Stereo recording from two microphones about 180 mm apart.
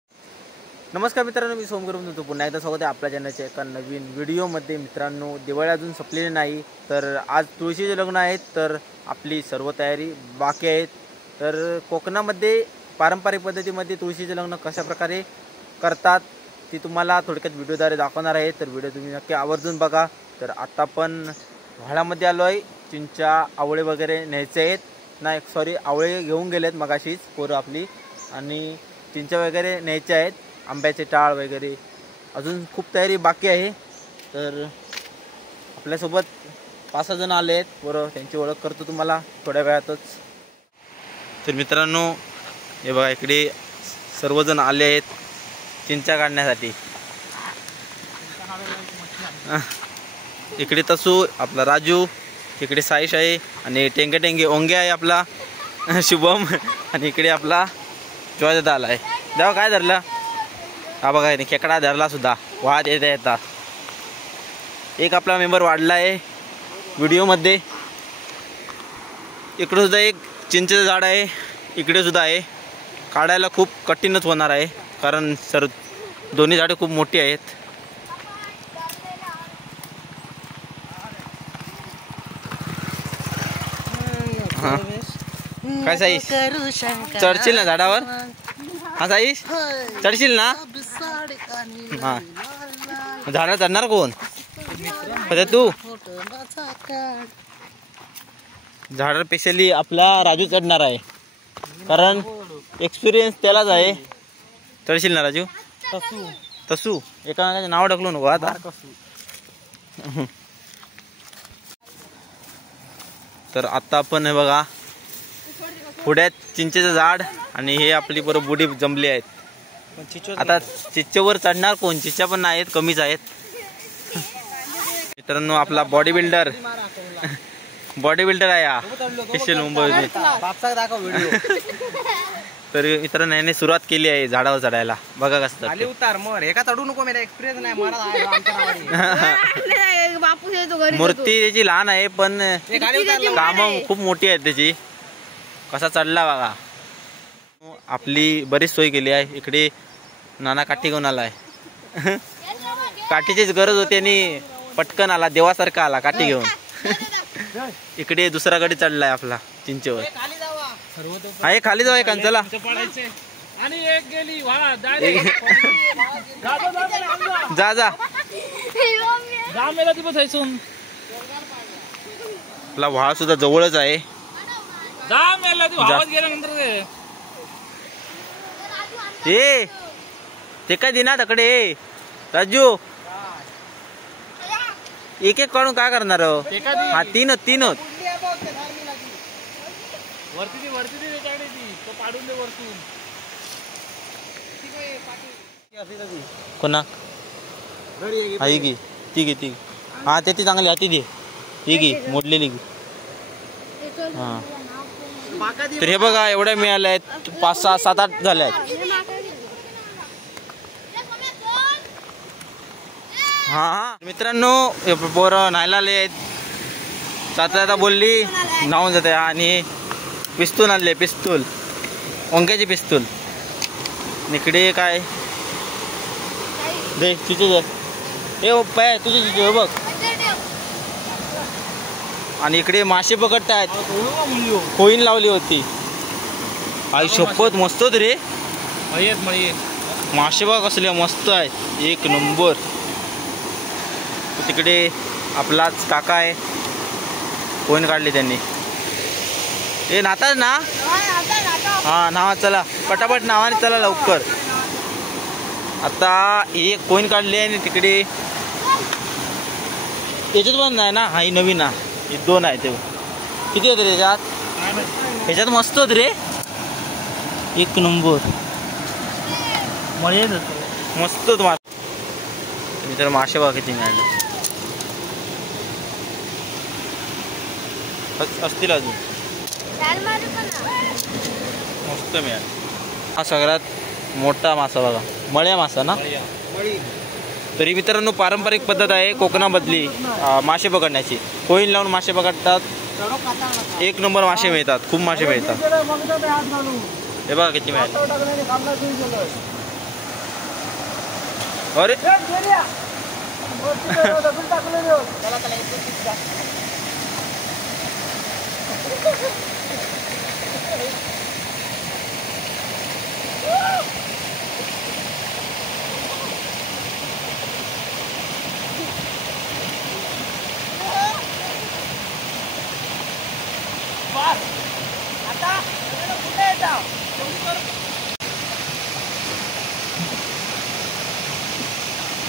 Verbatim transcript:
नमस्कार मित्रांनो, मी सोम करून तुमचं पुन्हा एकदा स्वागत आहे आपल्या चॅनलच्या एका नवीन व्हिडिओमध्ये। मित्रांनो, दिवाळी अजून संपलेली नाही, तर आज तुळशीचे लग्न आहेत, तर आपली सर्व तयारी बाकी आहेत। तर कोकणामध्ये पारंपरिक पद्धतीमध्ये तुळशीचे लग्न कशा प्रकारे करतात ती तुम्हाला थोडक्यात व्हिडिओद्वारे दाखवणार आहे, तर व्हिडिओ तुम्ही नक्की आवर्जून बघा। तर आता पण व्हाळामध्ये आलो आहे, चिंचा आवळे वगैरे न्यायचे आहेत, नाही सॉरी आवळे घेऊन गेलेत मगाशीच पोरं आपली, आणि चिंचा वगैरे न्यायचे आहेत, आंब्याचे टाळ वगैरे अजून खूप तयारी बाकी आहे। तर आपल्यासोबत पाच सहा जण आले आहेत, बरं त्यांची ओळख करतो तुम्हाला थोड्या वेळातच। तर मित्रांनो, हे बघा इकडे सर्वजण आले आहेत चिंचा काढण्यासाठी। इकडे तसू आपला राजू, इकडे साईश आहे, आणि टेंगे टेंगे ओंगे आहे आपला शुभम, आणि इकडे आपला जॉयदा आला आहे। जाऊ काय धरलं हा बघा, खेकडा धरला सुद्धा वाहत येता येता। एक आपला मेंबर वाढला आहे व्हिडिओमध्ये। इकडे सुद्धा एक चिंचेचं झाड आहे, इकडे सुद्धा आहे। काढायला खूप कठीणच होणार आहे, कारण सर दोन्ही झाडे खूप मोठी आहेत। हां काय साईश, चढशील ना झाडावर? हा साईश चढशील ना? हा झाडावर चढणार कोण? तू झाडावर स्पेशली आपला राजू चढणार आहे, कारण एक्सपिरियन्स त्यालाच आहे। चढशील ना राजू? तसू तसू एका नाव ढकलू नको आता। तर आता आपण हे बघा पुढ्यात चिंचेचं झाड, आणि हे आपली बरोबर बुडी जमली आहेत। आता चिंचेवर चढणार कोण? चिंचा पण नाहीत, कमीच आहेत। मित्रांनो, आपला बॉडी बिल्डर बॉडी बिल्डर आहे हा स्पेशल मुंबई। तर मित्रांनो, याने सुरुवात केली आहे झाडावर चढायला, बघा कसं खाली उतार मर एका चढू नको, मेरा एक्सपिरियन्स नाही मला। मूर्ती त्याची लहान आहे, पण कामं खूप मोठी आहेत त्याची। कसा चढला बघा। आपली बरीच सोय केली आहे, इकडे नाना काठी घेऊन आलाय। काठीचीच गरज होती आणि पटकन आला, देवासारखा आला काठी घेऊन। इकडे दुसरा गडी चढलाय आपला चिंचेवर। आहे खाली जाऊ एका चला। जा जा आपला व्हाळ सुद्धा जवळच आहे। ए ते काय दिना तकडे राजू एक एक काढून काय करणार हा तीन तीन वरती वरती दे तो पाडून दे वरतून कोणा हा ही घे ती घे ती हा ते ती चांगली हाती दे ही घे मोडलेली घे हा तर हे बघा एवढ्या मिळाल्या आहेत पाच सहा सात आठ झाल्या आहेत हा हा मित्रांनो पोरं न्हायला आले आहेत साता आता बोलली न्हावून जाते आणि पिस्तूल आणले पिस्तूल ओंक्याची पिस्तूल इकडे काय दे तिथे दे हे पाय तुझे तिथे बघ आणि इकडे मासे पकडतायत कोईन लावली होती आई शपथ मस्त होत रे मासे बघ कसले मस्त आहेत एक नंबर तिकडे आपलाच काका आहे कोईन काढली त्यांनी ए नाताच ना हा नावा चला पटापट नावाने चला लवकर आता एक कोईन काढली आणि तिकडे याच्यात पण नाही ना हा ही नवीन आहे हे दोन आहे ते किती होते त्याच्यात ह्याच्यात मस्त होत रे एक नंबर मस्त होत मी तर मासे बघा किती मिळाले असतील अजून मस्त मिळाल हा सगळ्यात मोठा मासा बघा मळ्या मासा ना तरी मित्रांनो पारंपरिक पद्धत आहे कोकणामधली मासे पकडण्याची कोईन लावून मासे पकडतात एक नंबर मासे मिळतात खूप मासे मिळतात हे बघा किती मिळाले अरे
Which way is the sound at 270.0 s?
15° left (ahead or behind).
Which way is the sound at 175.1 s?
30° left (ahead or behind).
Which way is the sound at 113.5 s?
Centre (ahead or behind).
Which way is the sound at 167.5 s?
20° left (ahead or behind).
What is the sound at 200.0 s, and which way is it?
Speech, 15° left (ahead or behind).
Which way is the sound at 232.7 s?
30° left (ahead or behind).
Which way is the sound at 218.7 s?
25° left (ahead or behind).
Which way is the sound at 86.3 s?
30° left (ahead or behind).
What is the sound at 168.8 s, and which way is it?
A child's voice, 60° left (ahead or behind).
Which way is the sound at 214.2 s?
Centre (ahead or behind).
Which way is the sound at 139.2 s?
35° right (ahead or behind).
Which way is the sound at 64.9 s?
15° left (ahead or behind).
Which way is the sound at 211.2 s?
30° right (ahead or behind).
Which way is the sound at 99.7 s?
35° left (ahead or behind).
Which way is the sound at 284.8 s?
20° left (ahead or behind).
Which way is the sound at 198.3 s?
20° left (ahead or behind).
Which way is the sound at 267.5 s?
40° left (ahead or behind).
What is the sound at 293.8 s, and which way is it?
Speech, 5° left (ahead or behind).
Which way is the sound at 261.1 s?
40° left (ahead or behind).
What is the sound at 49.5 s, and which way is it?
Speech, 5° left (ahead or behind).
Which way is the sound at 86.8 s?
15° left (ahead or behind).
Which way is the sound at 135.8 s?
15° right (ahead or behind).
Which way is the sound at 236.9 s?
35° left (ahead or behind).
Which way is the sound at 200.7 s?
35° left (ahead or behind).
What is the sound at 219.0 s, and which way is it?
Speech, 10° left (ahead or behind).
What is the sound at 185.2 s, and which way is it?
Speech, 10° left (ahead or behind).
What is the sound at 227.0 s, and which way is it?
Speech, 30° left (ahead or behind).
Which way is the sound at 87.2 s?
Centre (ahead or behind).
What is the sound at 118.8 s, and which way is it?
Speech, centre (ahead or behind).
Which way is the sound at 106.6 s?
5° left (ahead or behind).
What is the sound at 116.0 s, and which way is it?
Speech, 5° left (ahead or behind).